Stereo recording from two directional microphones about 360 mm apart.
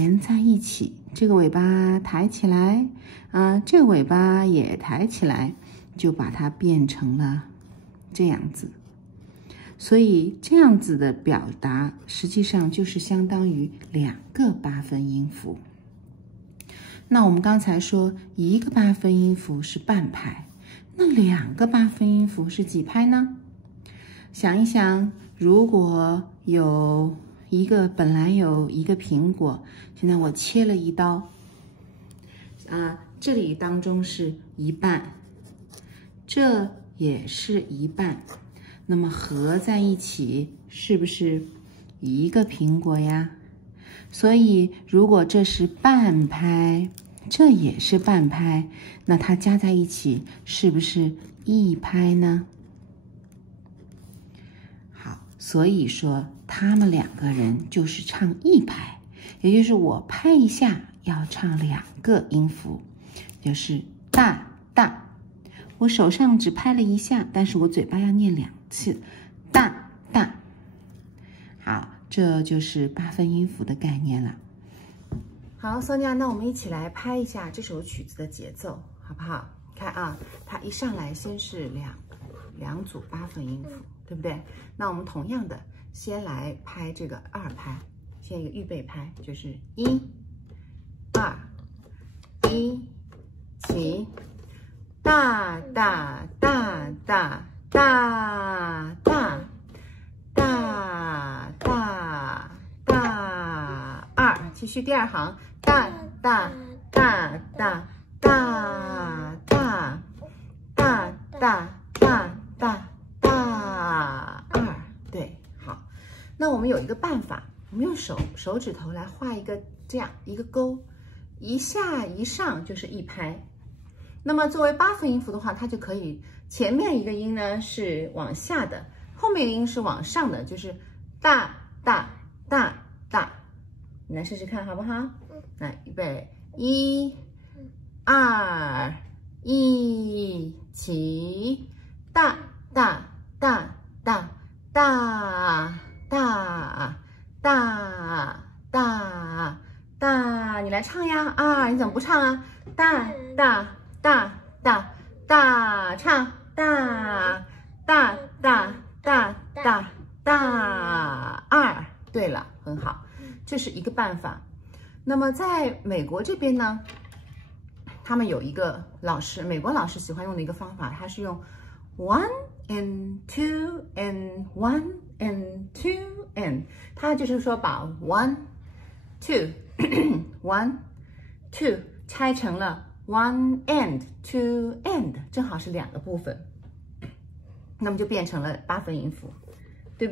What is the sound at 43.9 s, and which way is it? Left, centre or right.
A woman's voice, right.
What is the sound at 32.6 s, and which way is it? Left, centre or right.
A woman's voice, right.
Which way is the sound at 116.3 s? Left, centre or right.
Centre.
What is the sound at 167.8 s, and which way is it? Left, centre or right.
A woman's voice, centre.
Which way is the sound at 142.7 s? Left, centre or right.
Centre.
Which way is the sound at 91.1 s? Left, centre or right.
Centre.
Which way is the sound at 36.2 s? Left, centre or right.
Right.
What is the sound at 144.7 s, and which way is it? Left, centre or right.
Speech, centre.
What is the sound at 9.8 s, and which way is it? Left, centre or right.
A woman's voice, right.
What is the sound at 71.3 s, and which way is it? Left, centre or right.
Speech, right.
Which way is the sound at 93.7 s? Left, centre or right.
Centre.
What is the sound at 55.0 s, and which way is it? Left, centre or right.
Speech, right.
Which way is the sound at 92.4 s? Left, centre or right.
Centre.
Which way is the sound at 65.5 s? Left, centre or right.
Right.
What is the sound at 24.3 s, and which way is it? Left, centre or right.
A woman's voice, right.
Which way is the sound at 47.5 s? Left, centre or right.
Right.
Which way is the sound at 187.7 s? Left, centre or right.
Centre.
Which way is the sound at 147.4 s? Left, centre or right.
Centre.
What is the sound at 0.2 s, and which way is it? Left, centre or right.
A woman's voice, right.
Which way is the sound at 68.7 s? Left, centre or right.
Right.